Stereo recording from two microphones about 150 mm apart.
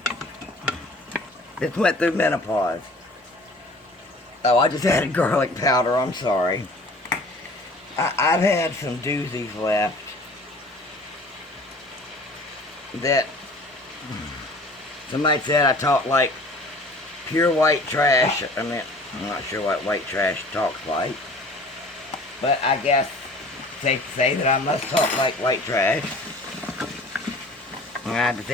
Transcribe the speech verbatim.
that went through menopause. Oh, I just added garlic powder. I'm sorry. I, I've had some doozies left that somebody said I talk like pure white trash. I mean, I'm not sure what white trash talks like, but I guess it's safe to say that I must talk like white trash. I had to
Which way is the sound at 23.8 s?
50° left (ahead or behind).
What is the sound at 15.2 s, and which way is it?
Speech, 30° left (ahead or behind).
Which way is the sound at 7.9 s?
20° left (ahead or behind).